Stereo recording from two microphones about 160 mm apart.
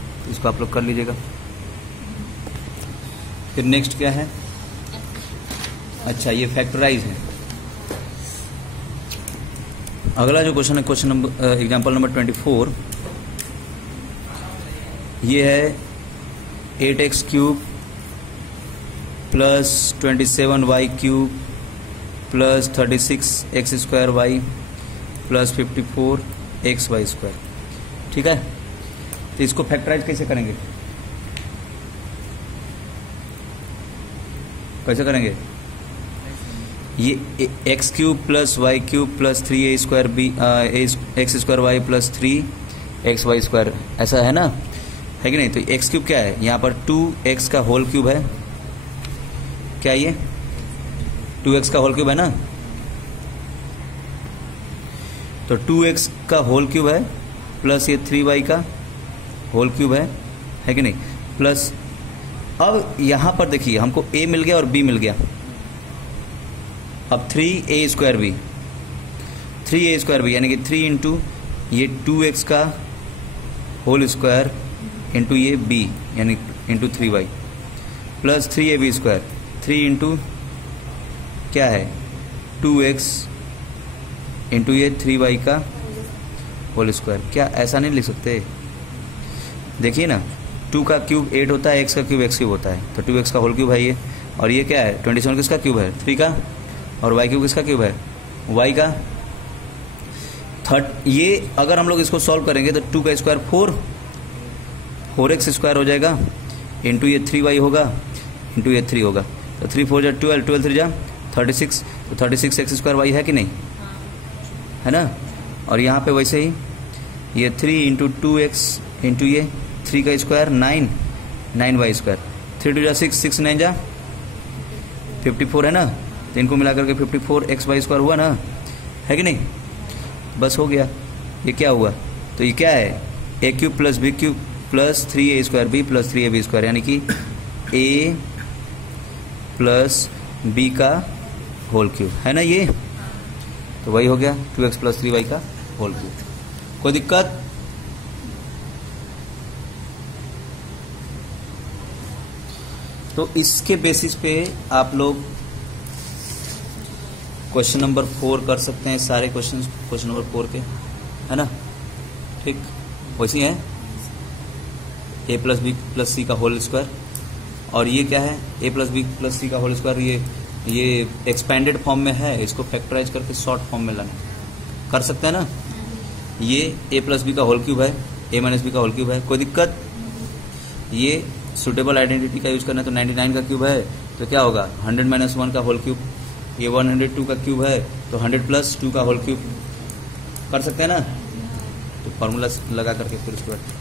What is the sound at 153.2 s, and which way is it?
Speech, 15° left (ahead or behind).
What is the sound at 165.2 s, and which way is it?
A man's voice, 40° left (ahead or behind).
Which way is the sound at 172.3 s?
35° left (ahead or behind).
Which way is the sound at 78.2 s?
55° left (ahead or behind).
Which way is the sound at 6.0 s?
50° left (ahead or behind).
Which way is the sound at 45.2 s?
45° left (ahead or behind).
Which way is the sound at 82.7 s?
60° left (ahead or behind).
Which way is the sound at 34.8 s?
55° left (ahead or behind).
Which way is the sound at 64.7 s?
50° left (ahead or behind).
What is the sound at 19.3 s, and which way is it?
Speech, 55° left (ahead or behind).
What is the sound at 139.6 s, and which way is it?
Speech, 55° left (ahead or behind).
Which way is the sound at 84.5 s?
55° left (ahead or behind).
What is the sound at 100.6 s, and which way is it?
A man's voice, 50° left (ahead or behind).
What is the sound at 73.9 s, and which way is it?
A man's voice, 55° left (ahead or behind).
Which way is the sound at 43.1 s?
30° left (ahead or behind).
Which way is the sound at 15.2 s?
55° left (ahead or behind).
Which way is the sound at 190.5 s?
50° left (ahead or behind).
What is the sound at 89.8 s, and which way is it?
A man's voice, 55° left (ahead or behind).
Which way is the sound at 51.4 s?
40° left (ahead or behind).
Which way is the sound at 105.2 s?
55° left (ahead or behind).